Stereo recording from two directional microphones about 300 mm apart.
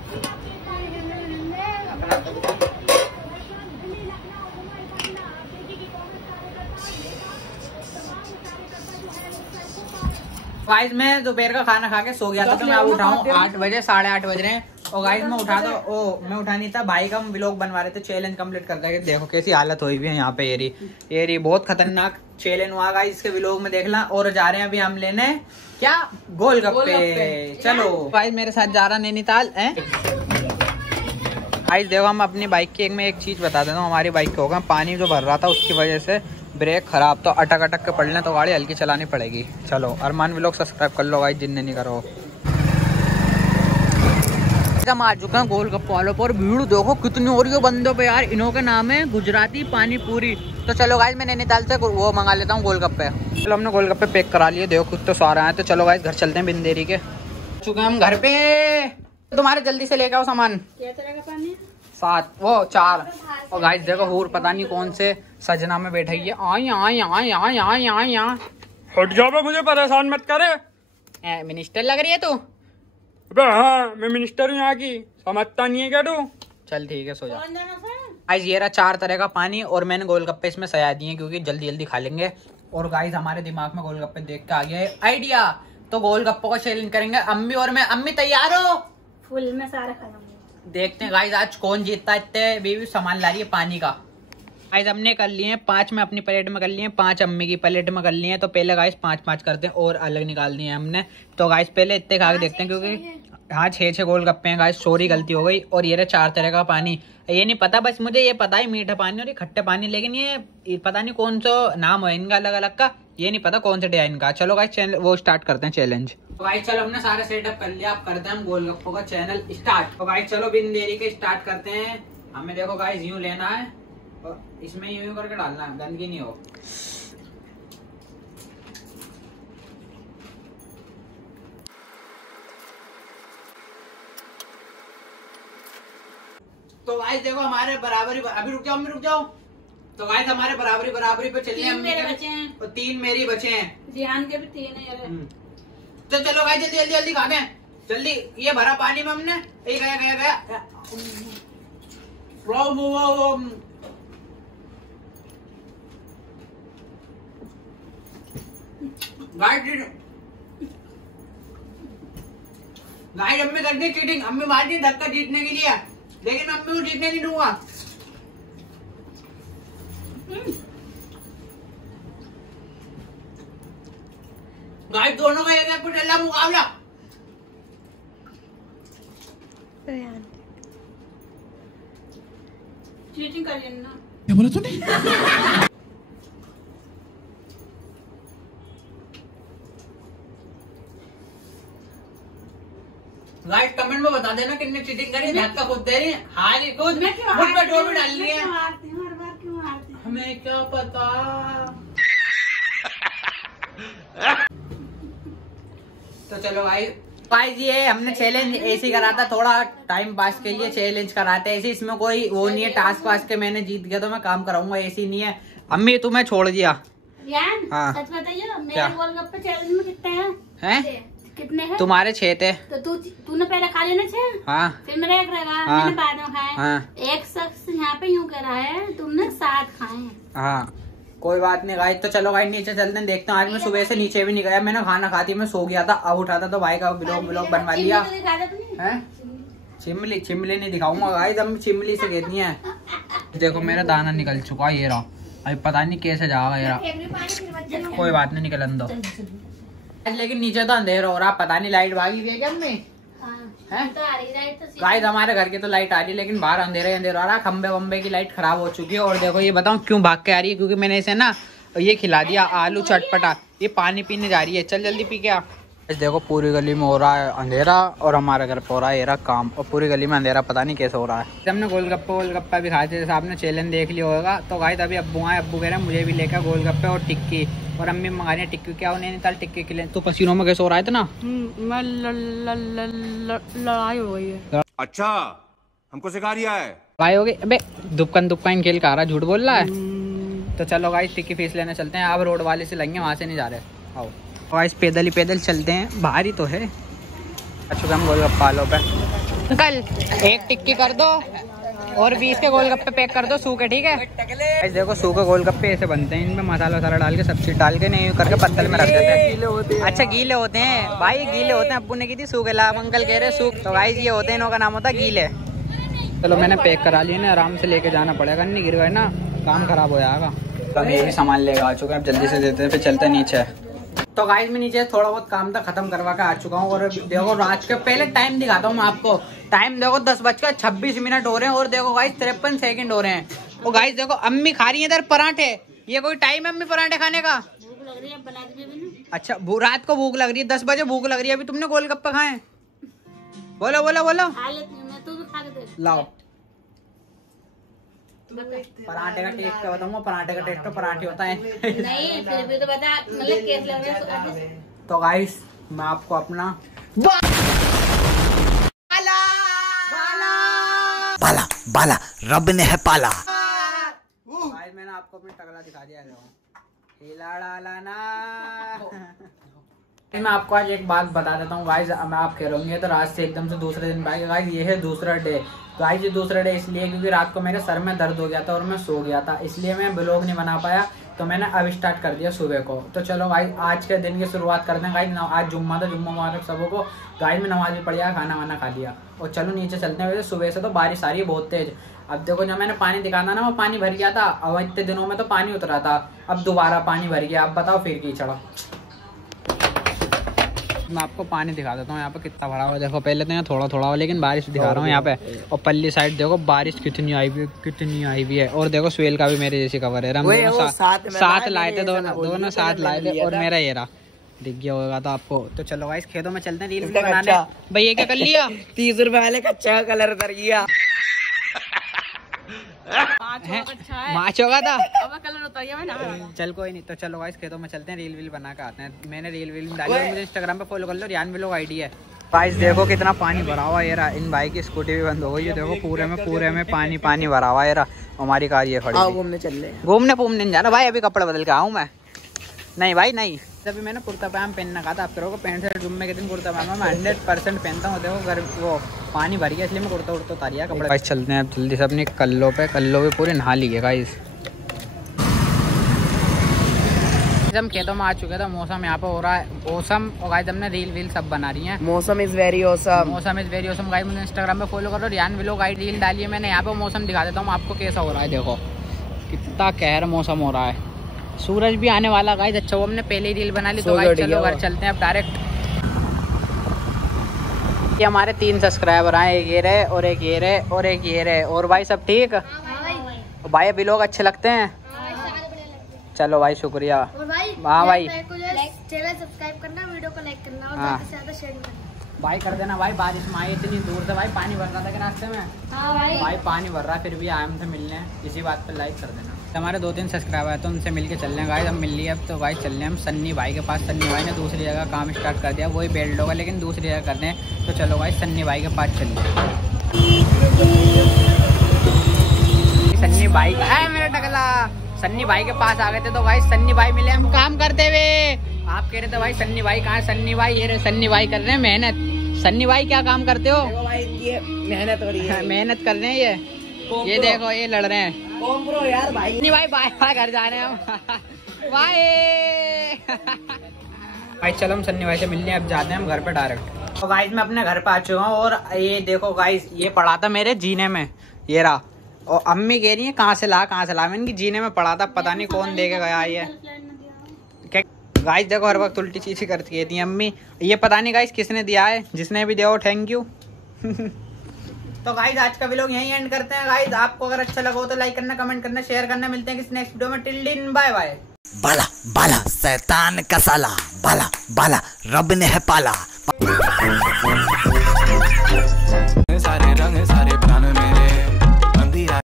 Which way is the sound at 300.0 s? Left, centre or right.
Right.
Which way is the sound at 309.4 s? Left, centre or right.
Centre.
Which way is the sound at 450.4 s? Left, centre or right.
Centre.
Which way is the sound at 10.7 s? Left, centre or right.
Centre.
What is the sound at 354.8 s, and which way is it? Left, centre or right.
A woman's voice, centre.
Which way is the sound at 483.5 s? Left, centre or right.
Centre.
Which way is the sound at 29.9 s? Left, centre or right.
Centre.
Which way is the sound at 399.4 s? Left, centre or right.
Centre.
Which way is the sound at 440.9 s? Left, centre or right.
Centre.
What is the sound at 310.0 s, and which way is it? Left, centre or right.
Speech, centre.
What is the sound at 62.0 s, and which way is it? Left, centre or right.
Speech, centre.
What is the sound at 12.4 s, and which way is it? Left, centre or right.
A woman's voice, centre.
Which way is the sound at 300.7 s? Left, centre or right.
Centre.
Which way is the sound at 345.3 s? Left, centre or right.
Centre.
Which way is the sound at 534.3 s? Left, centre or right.
Centre.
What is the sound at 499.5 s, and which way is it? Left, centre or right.
Speech, centre.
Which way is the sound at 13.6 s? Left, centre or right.
Centre.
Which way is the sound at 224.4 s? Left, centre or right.
Centre.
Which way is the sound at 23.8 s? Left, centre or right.
Centre.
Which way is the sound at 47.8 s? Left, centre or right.
Centre.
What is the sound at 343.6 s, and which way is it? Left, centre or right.
A woman's voice, centre.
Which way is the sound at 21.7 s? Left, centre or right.
Left.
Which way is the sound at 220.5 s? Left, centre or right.
Centre.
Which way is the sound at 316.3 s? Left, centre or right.
Centre.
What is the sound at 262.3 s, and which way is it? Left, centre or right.
Speech, centre.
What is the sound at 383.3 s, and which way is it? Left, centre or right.
Speech, centre.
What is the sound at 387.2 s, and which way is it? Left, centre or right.
Speech, centre.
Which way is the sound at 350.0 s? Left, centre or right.
Centre.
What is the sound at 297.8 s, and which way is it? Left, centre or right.
A man's voice, centre.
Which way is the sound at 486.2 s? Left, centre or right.
Centre.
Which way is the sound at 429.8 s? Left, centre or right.
Centre.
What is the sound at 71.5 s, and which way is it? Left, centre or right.
Speech, centre.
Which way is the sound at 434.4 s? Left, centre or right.
Right.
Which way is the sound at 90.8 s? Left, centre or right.
Centre.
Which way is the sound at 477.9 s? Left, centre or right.
Centre.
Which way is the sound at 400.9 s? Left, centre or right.
Centre.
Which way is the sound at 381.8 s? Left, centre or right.
Centre.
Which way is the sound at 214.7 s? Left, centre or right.
Centre.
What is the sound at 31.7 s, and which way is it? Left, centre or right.
Speech, centre.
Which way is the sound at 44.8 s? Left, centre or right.
Centre.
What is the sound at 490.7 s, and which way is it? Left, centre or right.
Speech, centre.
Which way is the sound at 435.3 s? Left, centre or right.
Centre.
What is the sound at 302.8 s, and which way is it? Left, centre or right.
Speech, right.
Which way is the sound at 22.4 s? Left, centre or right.
Centre.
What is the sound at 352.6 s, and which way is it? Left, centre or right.
A woman's voice, left.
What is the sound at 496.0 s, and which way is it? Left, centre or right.
Speech, centre.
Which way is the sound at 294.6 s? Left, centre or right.
Centre.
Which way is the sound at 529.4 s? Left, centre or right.
Centre.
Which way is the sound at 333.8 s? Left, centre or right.
Centre.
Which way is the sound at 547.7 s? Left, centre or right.
Centre.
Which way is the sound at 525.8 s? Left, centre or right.
Centre.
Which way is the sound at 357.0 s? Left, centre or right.
Left.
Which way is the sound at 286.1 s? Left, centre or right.
Centre.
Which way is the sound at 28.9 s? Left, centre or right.
Centre.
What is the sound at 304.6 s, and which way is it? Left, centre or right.
A man's voice, centre.